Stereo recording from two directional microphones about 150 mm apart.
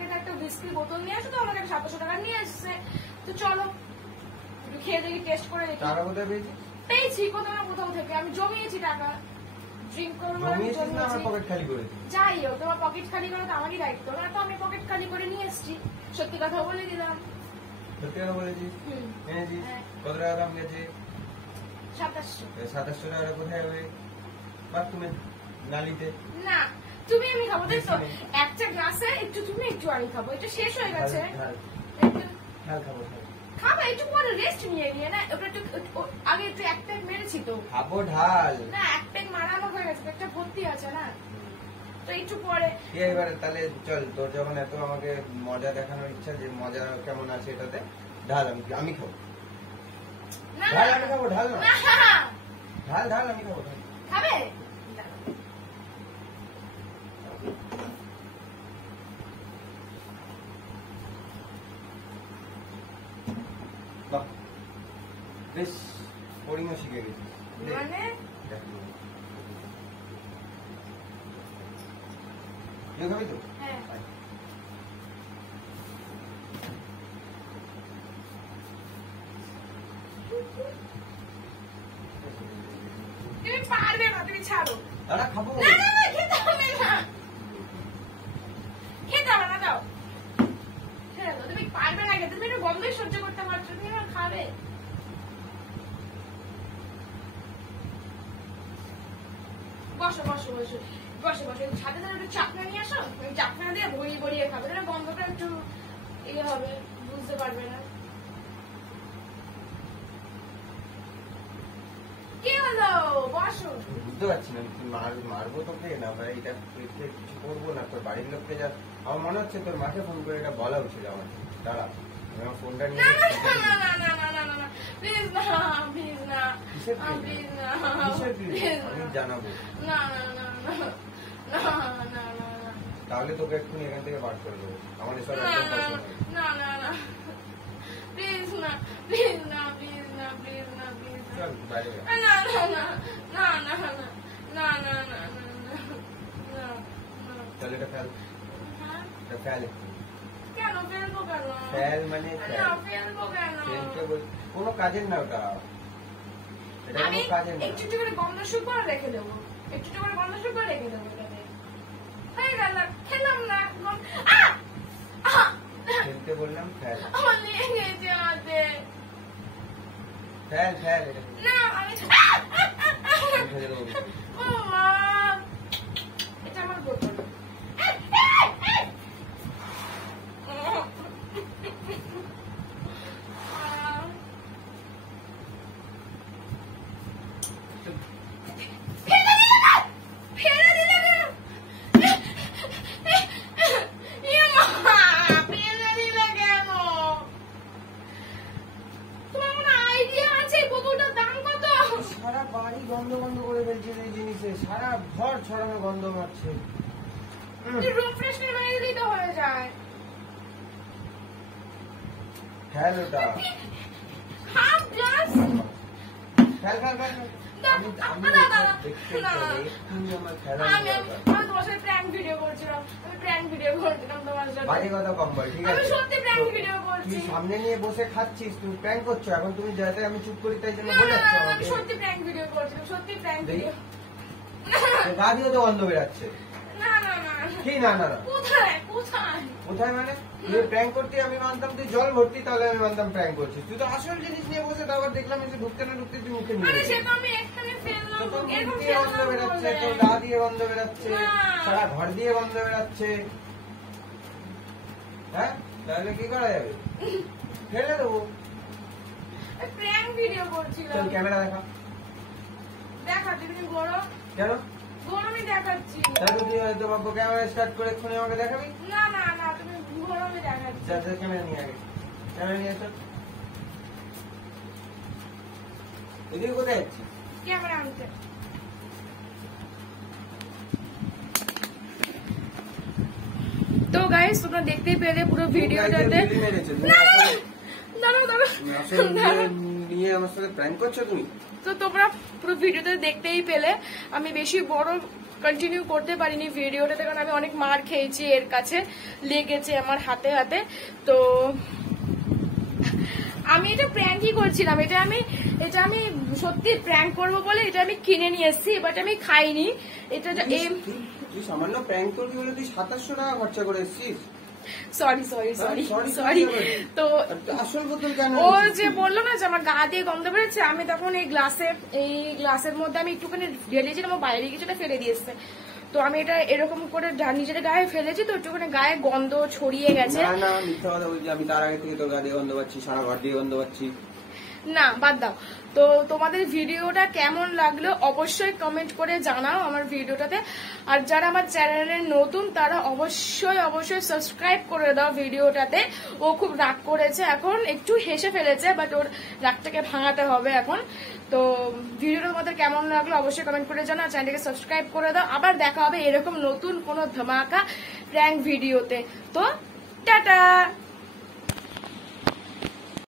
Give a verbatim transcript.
একটা হুইস্কি বোতল নিয়ে আসো, তো আমাকে সাতশো টাকা নিয়ে এসছে। তো চলো খেয়ে দেখি, টেস্ট করে দেখি। টাকা কোথায় পেয়েছি? পেয়েছি কোথাও না কোথাও থেকে, আমি জমিয়েছি টাকা। ড্রিঙ্ক করবো, যাই হোক তোমার পকেট খালি করে তো আমারই দায়িত্ব না, তো আমি পকেট খালি করে নিয়ে এসছি। সত্যি কথা বলে দিলাম। সত্যি কথা বলেছি। কত টাকা দাম গেছে? সাতাশশো। সাতাশশো টাকা কোথায় হবে? বাথরুমে, নালিতে? না, তুমি আমি খাবো। দেখো একটা গ্লাসে একটু তুমি একটু আমি খাবো, এটা শেষ হয়ে গেছে। খাবো একটু পরে, রেস্ট নিয়ে নিয়ে না। ওটা একটু আগে একটু এক প্যাক মেরেছি তো খাবো। ঢাল না, এক প্যাক মারানো হয়ে গেছে, একটা ভর্তি আছে না, তো একটু পরে। এবারে তাহলে চল, তোর যখন এত আমাকে মজা দেখানোর ইচ্ছা, যে মজা কেমন আছে এটাতে, ঢাল আমি আমি খাবো। ঢাল আমি খাবো। ঢাল না, ঢাল ঢাল আমি খাবো। খাবে? বেশ পরিণয় শিখে গেছি মানে। খাবি তো? হ্যাঁ। তুমি পারবে না, তুমি ছাড়ো। দাদা খাবো না। না না, খেতে হবে না, খেতে হবে না, দাও। হ্যাঁ, তুমি পারবে না খেতে, তুমি একটু গন্ধই সহ্য করতে পারছো, তুমি আমার খাবে। বসো বসো বসো বসো বসো। সাথে সাথে একটু চাকনা নিয়ে আসো, চাকনা দিয়ে ভরিয়ে ভরিয়ে খাবে, তাহলে গন্ধটা একটু ইয়ে হবে, বুঝতে পারবে না। কি হলো? বসো। বুঝতে পারছি না, মারবো তোকে না ভাই, এটা কিছু করবো না। তোর বাড়ির লোককে যা আমার মনে হচ্ছে, তোর মাকে ফোন করে এটা বলা উচিত আমার। দাঁড়া, আমার ফোনটা নিয়ে। না না না না না না না, প্লিজ না, প্লিজ না, প্লিজ না, আমি জানাবো। না না না না না না, তাহলে তোকে এক্ষুনি এখান থেকে বার করে দেবো। আমার এসব একদম পছন্দ না। না না না, প্লিজ না, প্লিজ না, প্লিজ না, প্লিজ না, প্লিজ না। চল বাইরে যা। না না না না না না না না না না, চল এটা ফেল। হ্যাঁ, এটা ফেল। কেন ফেলবো? কেন ফেল মানে? না ফেলবো কেন? ফেলতে বল, কোনো কাজের না ওটা। এটা কোনো কাজের না। একটু একটু করে গন্ধ শুক করে রেখে দেবো, একটু একটু করে গন্ধ শুক করে রেখে দেবো। এটাতে হয়ে গেল, খেলাম না। ফেলতে বললাম ফেল। আমার নিয়ে গেছে হাতে। Fail fail. না আমি ও মা, এটা আমার বোতল। গন্ধ গন্ধ করে ফেলছে এই জিনিসে, সারা ঘর ছড়ানো গন্ধ মারছে। রুম ফ্রেশনার বানিয়ে দিলেই তো হয়ে যায়। হ্যালোটা হাফ জাস্ট খেল খেল খেল আমি আমি দেখতে চাই তুমি আমার খেলা আমি আমি তোমার সাথে প্র্যাঙ্ক ভিডিও করছিলাম, আমি প্র্যাঙ্ক ভিডিও করছিলাম তোমার সাথে। বাড়ি কথা কম বল, ঠিক আছে? আমি সত্যি প্র্যাঙ্ক ভিডিও করছি। তুই সামনে নিয়ে বসে খাচ্ছিস, তুমি প্র্যাঙ্ক করছো। এখন তুমি যাতে আমি চুপ করি তাই জন্য বলেছো। আমি সত্যি প্র্যাঙ্ক ভিডিও করছিলাম, সত্যি প্র্যাঙ্ক ভিডিও। গা দিয়ে তো গন্ধ বেরাচ্ছে। না না না কি না না কোথায় কোথায় কোথায় মানে তুই প্র্যাঙ্ক করতে আমি মানতাম, তুই জল ভর্তি তাহলে আমি মানতাম প্র্যাঙ্ক করছিস। তুই তো আসল জিনিস নিয়ে বসে তারপর দেখলাম এসে ঢুকতে না ঢুকতে তুই মুখে নিয়ে সে তো আমি একখানে ফেললাম, এরকম গন্ধ বেরাচ্ছে, তোর গা দিয়ে গন্ধ বেরাচ্ছে, সারা ঘর দিয়ে গন্ধ বেরাচ্ছে। হ্যাঁ তাহলে কি করা যাবে? ফেলে দেবো। প্র্যাঙ্ক ভিডিও করছিলাম। চল ক্যামেরা দেখা দেখা তুমি বড় কেন গরমে দেখাচ্ছি। তাহলে তুই হয়তো বাবু ক্যামেরা স্টার্ট করে এক্ষুনি আমাকে দেখাবি? না না না তুমি গরমে দেখাচ্ছি। যা যা ক্যামেরা নিয়ে আগে, ক্যামেরা নিয়ে আসো। এদিকে কোথায় যাচ্ছিস? ক্যামেরা আনতে। তো গাইস তোমরা দেখতেই পেলে পুরো ভিডিওটাতে। না দাঁড়াও দাঁড়াও নিয়ে আমার সাথে প্র্যাঙ্ক করছো তুমি। তো তোমরা পুরো ভিডিওতে দেখতেই পেলে। আমি বেশি বড় কন্টিনিউ করতে পারিনি ভিডিওটাতে, কারণ আমি অনেক মার খেয়েছি, এর কাছে লেগেছে আমার হাতে হাতে। তো আমি এটা প্র্যাঙ্কই করছিলাম, এটা আমি এটা আমি সত্যি প্র্যাঙ্ক করবো বলে এটা আমি কিনে নিয়ে এসেছি, বাট আমি খাইনি। এটা তুই সামান্য প্র্যাঙ্ক করবি বলে তুই সাতাশশো টাকা খরচা করে এসেছিস। সরি সরি সরি সরি তো আসল বোতল কেন? ও যে বললো না যে আমার গা দিয়ে গন্ধ বেরোচ্ছে, আমি তখন এই গ্লাসে এই গ্লাসের মধ্যে আমি একটুখানি ঢেলেছিলাম, বাইরে কিছুটা ফেলে দিয়েছে। তো আমি এটা এরকম করে নিজের গায়ে ফেলেছি, তো একটুখানি গায়ে গন্ধ ছড়িয়ে গেছে। না না মিথ্যা কথা বলছি, আমি তার আগে থেকে তোর গা দিয়ে গন্ধ পাচ্ছি, সারা ঘর দিয়ে গন্ধ পাচ্ছি। না বাদ দাও। তো তোমাদের ভিডিওটা কেমন লাগলো অবশ্যই কমেন্ট করে জানাও আমার ভিডিওটাতে। আর যারা আমার চ্যানেলে নতুন তারা অবশ্যই অবশ্যই সাবস্ক্রাইব করে দাও ভিডিওটাতে। ও খুব রাগ করেছে, এখন একটু হেসে ফেলেছে, বাট ওর রাগটাকে ভাঙাতে হবে এখন। তো ভিডিওটা তোমাদের কেমন লাগলো অবশ্যই কমেন্ট করে জানাও, চ্যানেলটাকে সাবস্ক্রাইব করে দাও। আবার দেখা হবে এরকম নতুন কোনো ধামাকা প্র্যাঙ্ক ভিডিওতে। তো টাটা।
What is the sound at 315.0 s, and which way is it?
A woman's voice, centre (ahead or behind).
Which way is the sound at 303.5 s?
10° left (ahead or behind).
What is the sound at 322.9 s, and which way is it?
A woman's voice, 5° right (ahead or behind).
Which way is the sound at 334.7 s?
5° right (ahead or behind).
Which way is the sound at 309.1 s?
Centre (ahead or behind).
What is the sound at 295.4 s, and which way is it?
A woman's voice, centre (ahead or behind).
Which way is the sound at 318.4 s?
Centre (ahead or behind).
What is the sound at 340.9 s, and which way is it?
A woman's voice, centre (ahead or behind).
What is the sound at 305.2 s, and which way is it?
A woman's voice, 15° left (ahead or behind).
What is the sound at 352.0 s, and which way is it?
A woman's voice, centre (ahead or behind).